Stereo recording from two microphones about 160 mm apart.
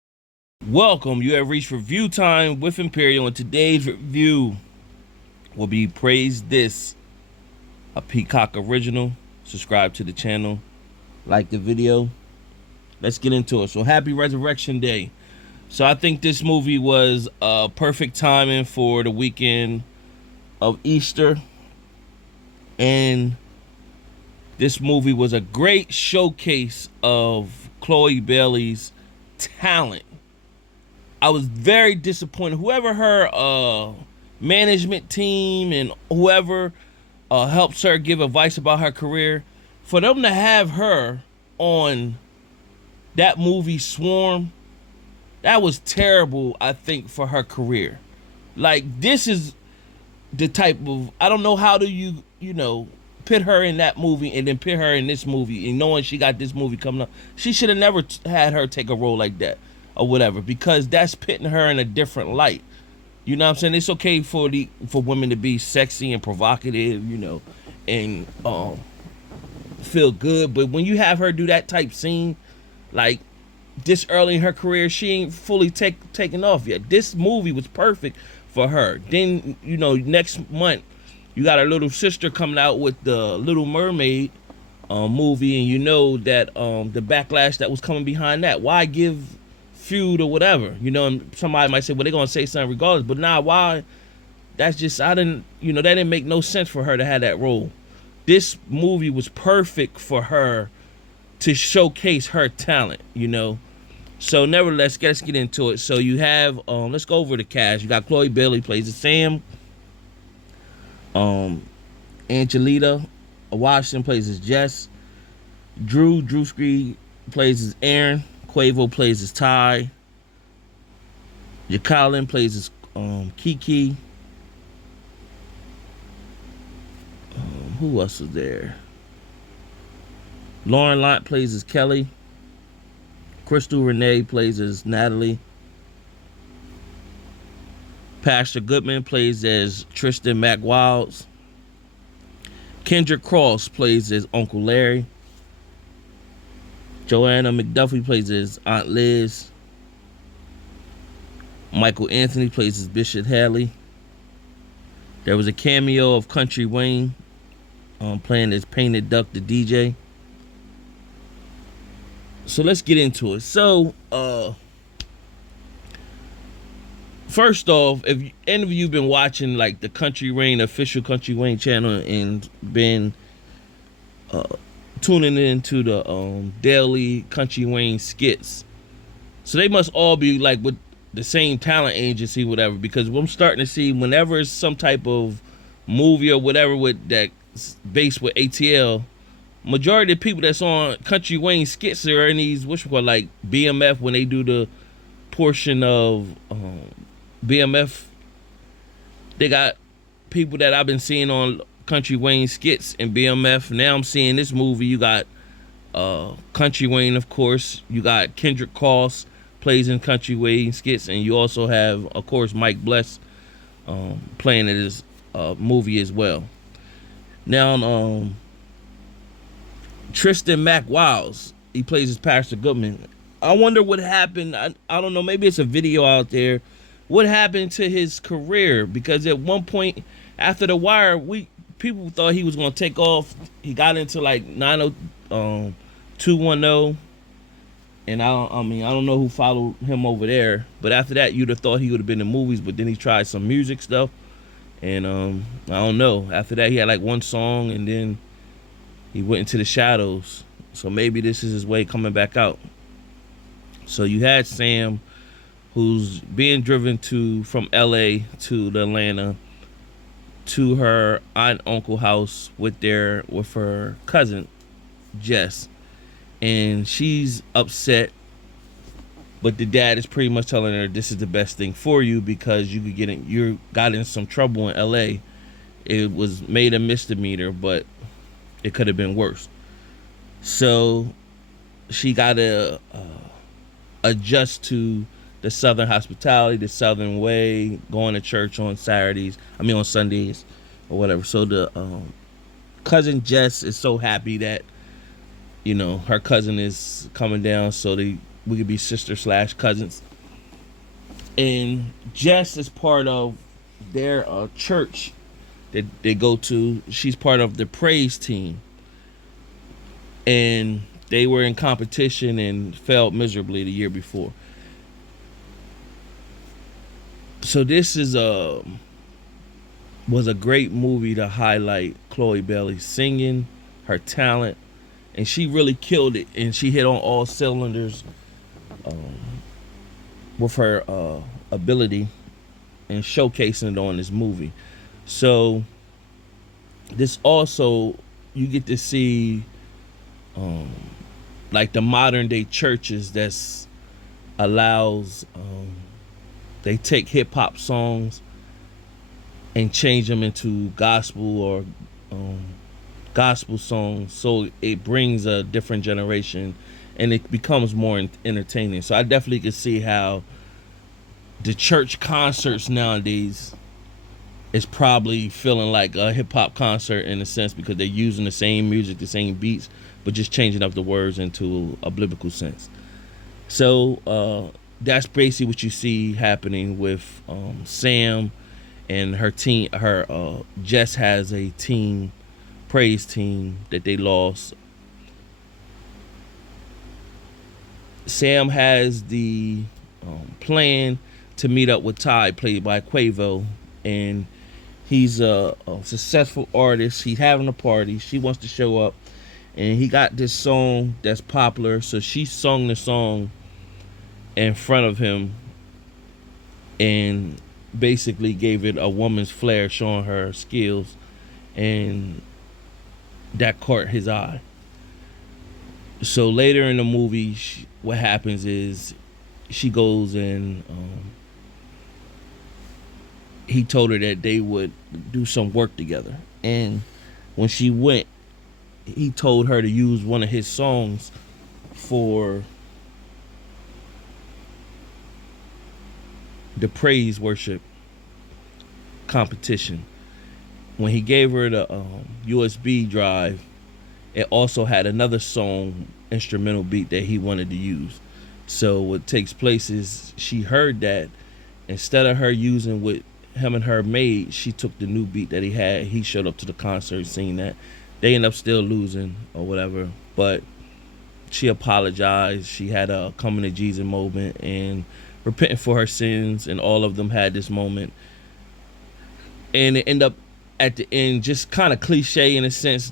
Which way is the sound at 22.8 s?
60° left (ahead or behind).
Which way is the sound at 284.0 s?
55° left (ahead or behind).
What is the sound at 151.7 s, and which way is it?
Speech, 65° left (ahead or behind).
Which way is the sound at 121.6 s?
65° left (ahead or behind).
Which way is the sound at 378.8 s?
55° left (ahead or behind).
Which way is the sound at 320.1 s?
50° left (ahead or behind).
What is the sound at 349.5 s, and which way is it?
Speech, 45° left (ahead or behind).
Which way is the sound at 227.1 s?
55° left (ahead or behind).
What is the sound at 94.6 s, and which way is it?
Speech, 50° left (ahead or behind).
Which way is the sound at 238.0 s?
50° left (ahead or behind).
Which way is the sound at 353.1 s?
50° left (ahead or behind).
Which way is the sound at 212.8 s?
55° left (ahead or behind).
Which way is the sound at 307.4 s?
60° left (ahead or behind).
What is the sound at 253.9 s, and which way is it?
Speech, 55° left (ahead or behind).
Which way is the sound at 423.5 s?
55° left (ahead or behind).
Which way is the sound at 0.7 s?
50° left (ahead or behind).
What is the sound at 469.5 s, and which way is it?
Speech, 55° left (ahead or behind).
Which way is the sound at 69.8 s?
45° left (ahead or behind).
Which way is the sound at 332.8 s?
55° left (ahead or behind).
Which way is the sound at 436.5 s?
50° left (ahead or behind).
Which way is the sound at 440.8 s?
55° left (ahead or behind).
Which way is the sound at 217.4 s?
60° left (ahead or behind).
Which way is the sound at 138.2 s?
60° left (ahead or behind).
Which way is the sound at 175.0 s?
55° left (ahead or behind).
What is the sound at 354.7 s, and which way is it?
Speech, 45° left (ahead or behind).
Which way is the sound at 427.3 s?
90° left.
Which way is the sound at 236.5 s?
50° left (ahead or behind).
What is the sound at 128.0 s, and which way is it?
Speech, 60° left (ahead or behind).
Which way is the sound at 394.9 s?
70° left (ahead or behind).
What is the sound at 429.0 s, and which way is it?
Speech, 65° left (ahead or behind).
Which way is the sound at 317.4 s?
50° left (ahead or behind).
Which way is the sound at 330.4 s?
45° left (ahead or behind).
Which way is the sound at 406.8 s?
55° left (ahead or behind).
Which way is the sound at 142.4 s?
65° left (ahead or behind).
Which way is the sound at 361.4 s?
45° left (ahead or behind).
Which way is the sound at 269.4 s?
50° left (ahead or behind).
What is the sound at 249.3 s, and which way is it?
Speech, 50° left (ahead or behind).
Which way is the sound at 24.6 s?
50° left (ahead or behind).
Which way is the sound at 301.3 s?
50° left (ahead or behind).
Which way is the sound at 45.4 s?
50° left (ahead or behind).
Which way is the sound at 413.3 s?
55° left (ahead or behind).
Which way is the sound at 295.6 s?
50° left (ahead or behind).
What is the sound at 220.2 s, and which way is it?
A man's voice, 55° left (ahead or behind).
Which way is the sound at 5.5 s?
55° left (ahead or behind).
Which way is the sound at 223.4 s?
75° left (ahead or behind).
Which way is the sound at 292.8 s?
80° left.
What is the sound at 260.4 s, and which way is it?
Speech, 55° left (ahead or behind).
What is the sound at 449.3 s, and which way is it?
Speech, 55° left (ahead or behind).